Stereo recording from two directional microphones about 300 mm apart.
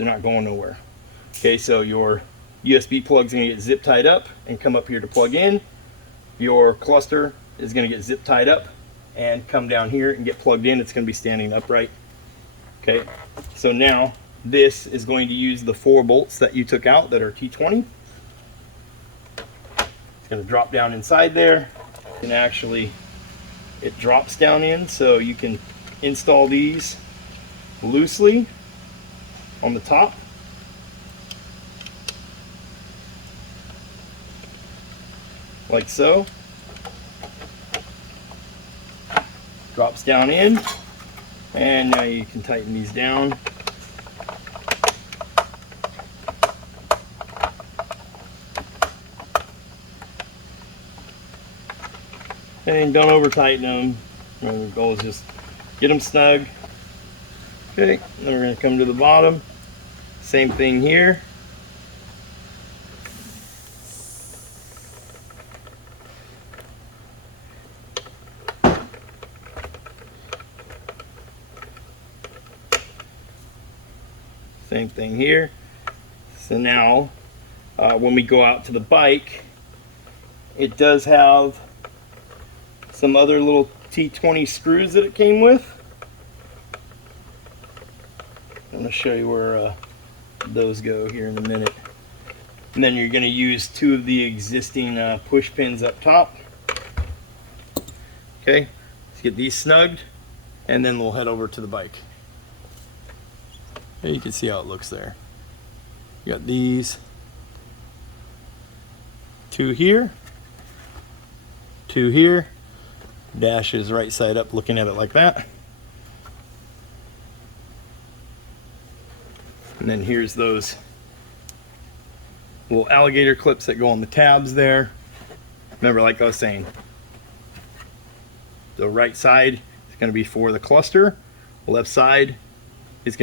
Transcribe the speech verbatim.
they're not going nowhere. Okay, so your U S B plug is going to get zip tied up and come up here to plug in. Your cluster is going to get zip tied up and come down here and get plugged in. It's going to be standing upright. Okay, so now this is going to use the four bolts that you took out that are T twenty. It's going to drop down inside there, and actually it drops down in, so you can install these loosely on the top. Like so. Drops down in, and now you can tighten these down. And don't over tighten them. The goal is just get them snug. Okay, then we're going to come to the bottom. Same thing here. Same thing here. So now, uh, when we go out to the bike, it does have some other little T twenty screws that it came with. I'm going to show you where uh, those go here in a minute. And then you're going to use two of the existing uh, push pins up top. Okay, let's get these snugged, and then we'll head over to the bike. You can see how it looks there. You got these two here, two here. Dash is right side up looking at it like that. And then here's those little alligator clips that go on the tabs there. Remember, like I was saying, the right side is going to be for the cluster, the left side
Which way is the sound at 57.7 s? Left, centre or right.
Left.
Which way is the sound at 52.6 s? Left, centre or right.
Left.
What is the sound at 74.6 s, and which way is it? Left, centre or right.
Speech, left.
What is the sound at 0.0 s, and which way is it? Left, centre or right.
Speech, left.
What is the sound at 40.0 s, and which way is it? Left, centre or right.
Speech, left.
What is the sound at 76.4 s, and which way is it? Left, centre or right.
Speech, left.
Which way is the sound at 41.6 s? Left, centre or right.
Left.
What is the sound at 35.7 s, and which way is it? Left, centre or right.
Speech, left.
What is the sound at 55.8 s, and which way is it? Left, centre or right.
Speech, left.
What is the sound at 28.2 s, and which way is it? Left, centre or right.
Speech, left.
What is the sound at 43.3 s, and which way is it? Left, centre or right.
Vehicle, centre.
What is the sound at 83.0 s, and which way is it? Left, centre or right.
Speech, left.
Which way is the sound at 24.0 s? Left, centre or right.
Left.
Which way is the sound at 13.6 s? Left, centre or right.
Left.